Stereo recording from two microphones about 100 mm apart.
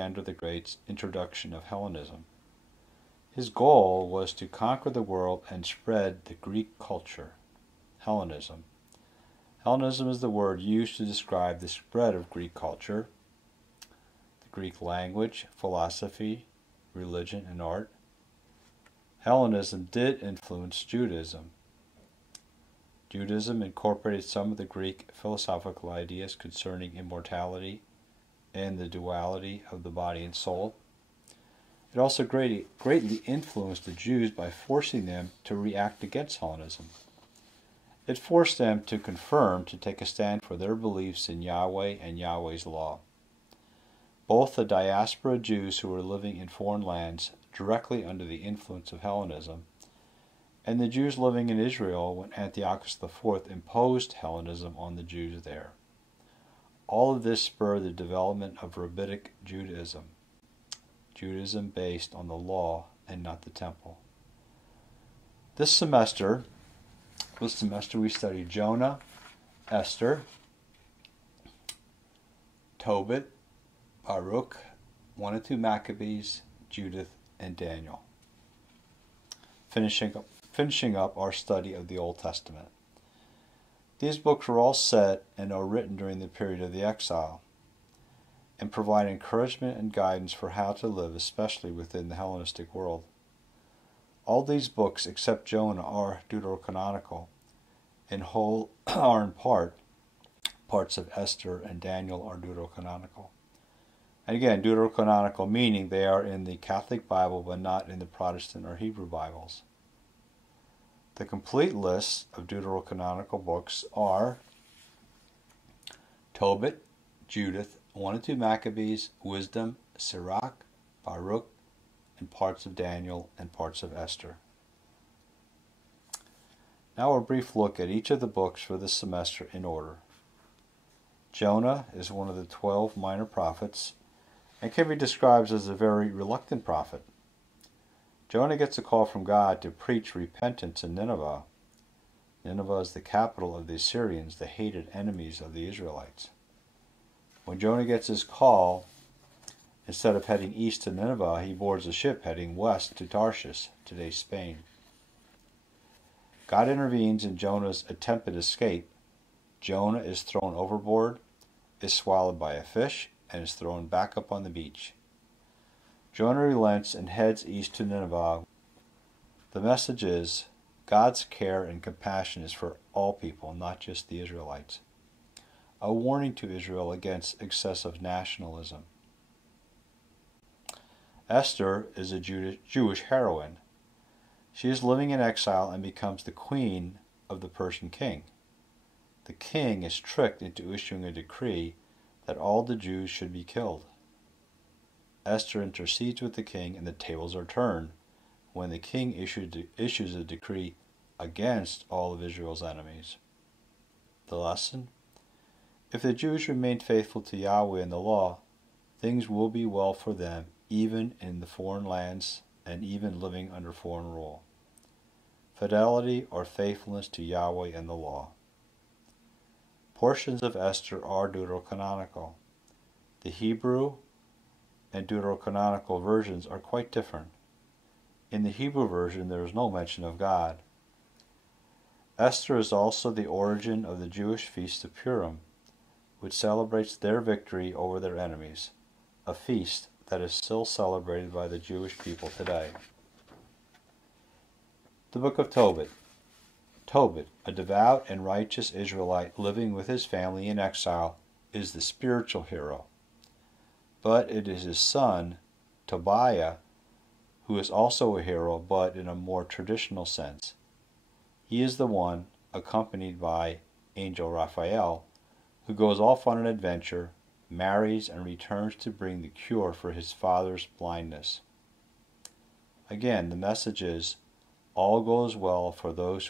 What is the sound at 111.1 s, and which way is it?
Speech, 5° left (ahead or behind).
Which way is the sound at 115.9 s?
5° left (ahead or behind).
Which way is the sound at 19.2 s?
5° left (ahead or behind).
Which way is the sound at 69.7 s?
10° left (ahead or behind).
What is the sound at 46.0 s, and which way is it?
Speech, 5° left (ahead or behind).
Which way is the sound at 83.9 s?
5° left (ahead or behind).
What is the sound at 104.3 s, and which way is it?
Speech, 5° left (ahead or behind).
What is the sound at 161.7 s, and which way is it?
Speech, 5° left (ahead or behind).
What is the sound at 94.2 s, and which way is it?
Speech, 5° left (ahead or behind).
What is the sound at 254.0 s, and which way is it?
Speech, 10° left (ahead or behind).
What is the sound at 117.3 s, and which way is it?
Speech, 5° left (ahead or behind).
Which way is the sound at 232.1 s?
5° left (ahead or behind).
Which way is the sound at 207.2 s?
5° left (ahead or behind).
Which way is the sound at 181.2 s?
5° left (ahead or behind).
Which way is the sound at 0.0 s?
5° left (ahead or behind).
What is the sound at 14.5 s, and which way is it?
Speech, 5° left (ahead or behind).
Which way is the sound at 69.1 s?
20° left (ahead or behind).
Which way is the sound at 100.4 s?
5° left (ahead or behind).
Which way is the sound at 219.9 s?
5° left (ahead or behind).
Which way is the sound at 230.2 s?
5° left (ahead or behind).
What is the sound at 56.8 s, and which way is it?
Speech, 5° left (ahead or behind).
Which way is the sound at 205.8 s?
5° left (ahead or behind).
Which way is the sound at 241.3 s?
10° left (ahead or behind).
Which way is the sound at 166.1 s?
5° left (ahead or behind).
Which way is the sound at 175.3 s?
5° left (ahead or behind).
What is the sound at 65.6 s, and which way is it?
Speech, 5° left (ahead or behind).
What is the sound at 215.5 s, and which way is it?
Speech, 5° left (ahead or behind).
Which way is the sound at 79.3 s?
5° left (ahead or behind).